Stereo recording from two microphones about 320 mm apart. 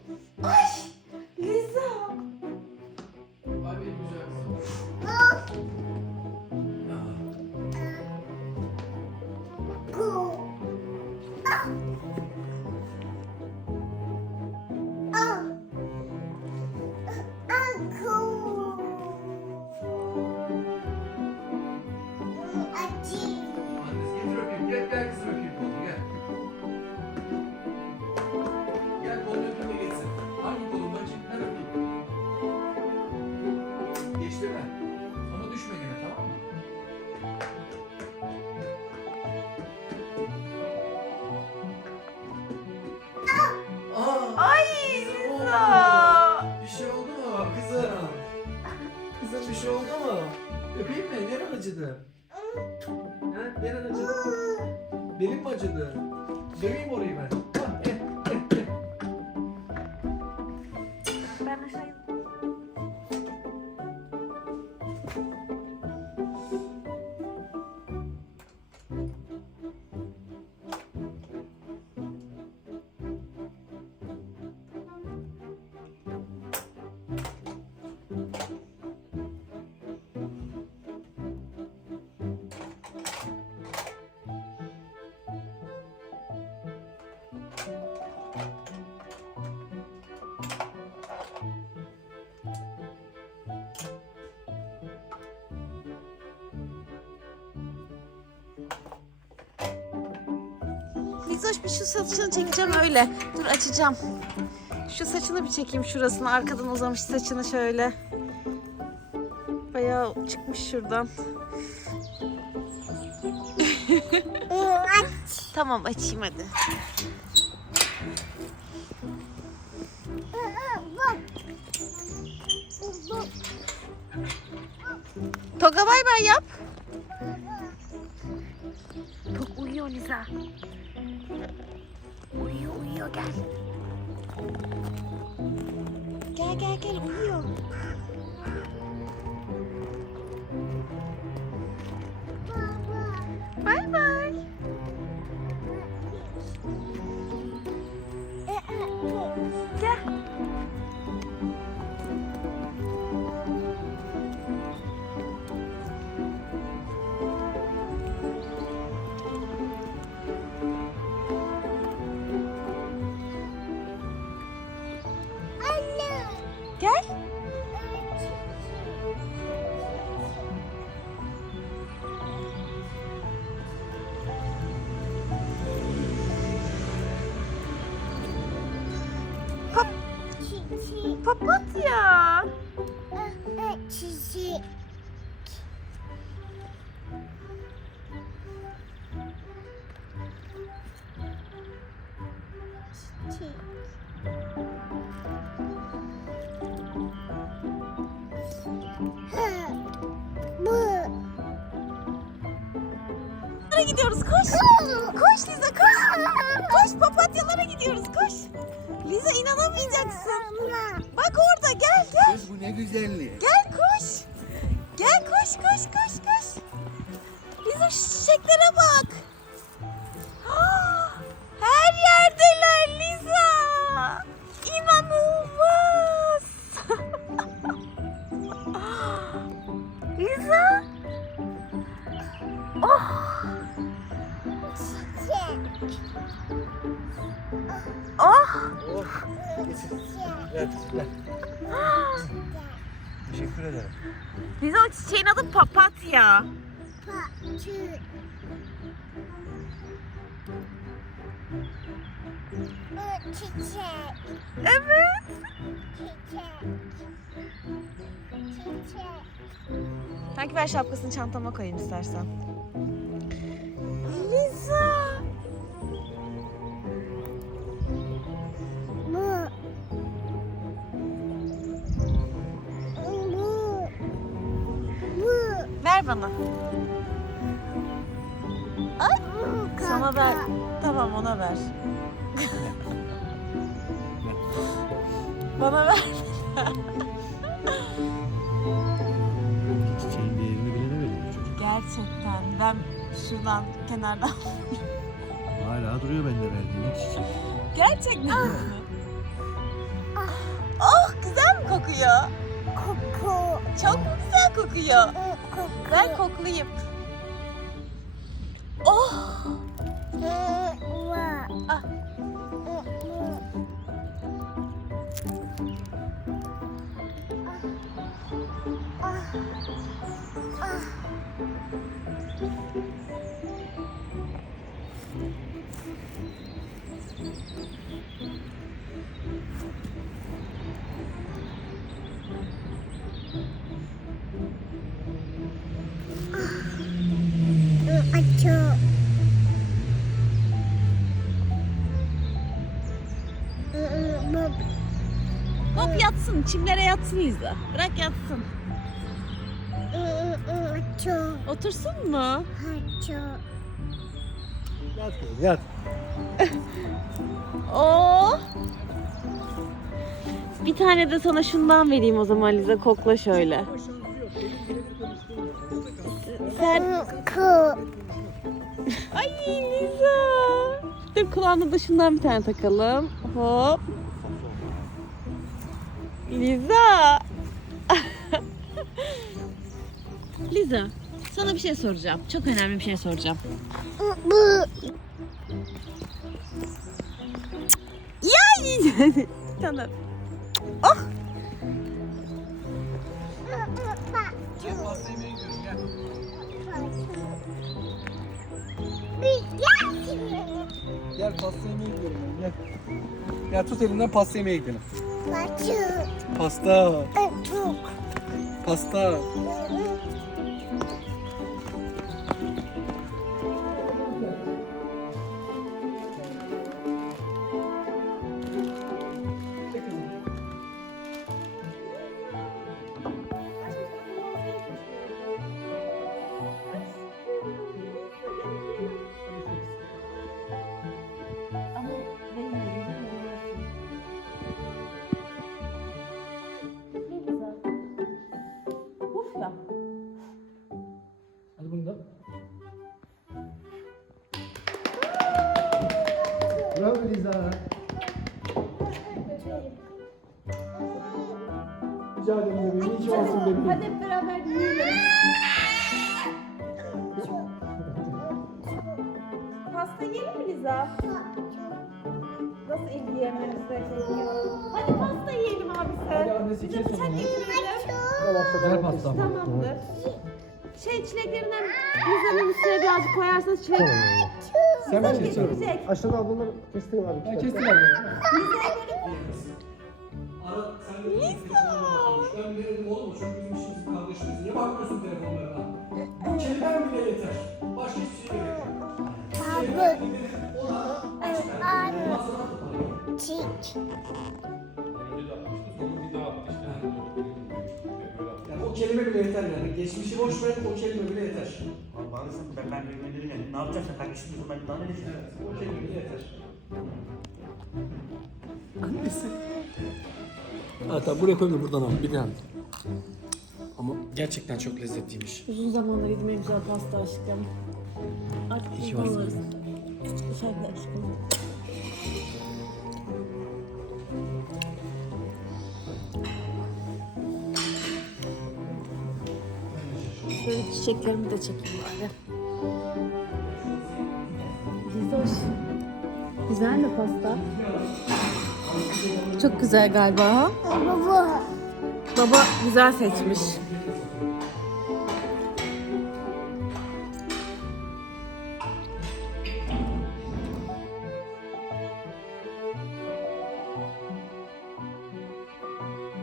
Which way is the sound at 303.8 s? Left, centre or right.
Centre.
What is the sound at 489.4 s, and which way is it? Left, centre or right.
Child singing, centre.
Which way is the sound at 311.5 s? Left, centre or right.
Centre.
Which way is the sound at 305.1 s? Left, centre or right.
Centre.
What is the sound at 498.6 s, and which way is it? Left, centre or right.
A man's voice, centre.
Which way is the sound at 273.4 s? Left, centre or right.
Centre.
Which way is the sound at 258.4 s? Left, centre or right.
Centre.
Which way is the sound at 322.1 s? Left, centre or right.
Centre.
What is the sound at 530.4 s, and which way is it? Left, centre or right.
Music, centre.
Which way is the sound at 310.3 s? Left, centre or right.
Centre.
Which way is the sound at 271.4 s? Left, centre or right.
Centre.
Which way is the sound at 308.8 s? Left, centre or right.
Centre.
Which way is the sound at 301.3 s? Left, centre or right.
Centre.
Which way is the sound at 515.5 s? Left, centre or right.
Centre.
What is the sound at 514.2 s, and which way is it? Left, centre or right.
A man's voice, centre.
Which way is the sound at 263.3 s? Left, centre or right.
Centre.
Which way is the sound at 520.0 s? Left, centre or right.
Centre.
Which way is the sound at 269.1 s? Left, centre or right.
Centre.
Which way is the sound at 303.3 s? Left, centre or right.
Centre.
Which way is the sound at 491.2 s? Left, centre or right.
Centre.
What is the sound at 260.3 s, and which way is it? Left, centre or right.
A woman's voice, centre.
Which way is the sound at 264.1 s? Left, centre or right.
Centre.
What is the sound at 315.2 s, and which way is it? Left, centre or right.
Music, centre.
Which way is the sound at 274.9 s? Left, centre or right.
Centre.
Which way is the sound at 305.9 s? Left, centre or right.
Centre.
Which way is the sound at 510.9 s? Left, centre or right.
Centre.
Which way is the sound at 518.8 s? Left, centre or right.
Centre.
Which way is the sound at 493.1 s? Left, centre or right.
Centre.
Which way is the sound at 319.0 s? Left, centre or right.
Centre.